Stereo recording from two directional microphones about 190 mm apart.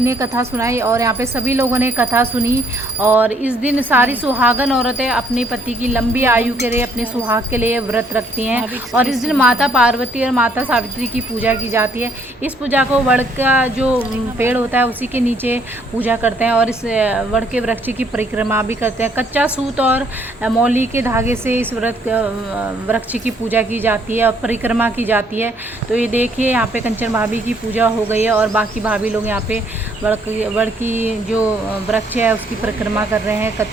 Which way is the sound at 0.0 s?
15° right (ahead or behind).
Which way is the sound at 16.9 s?
5° right (ahead or behind).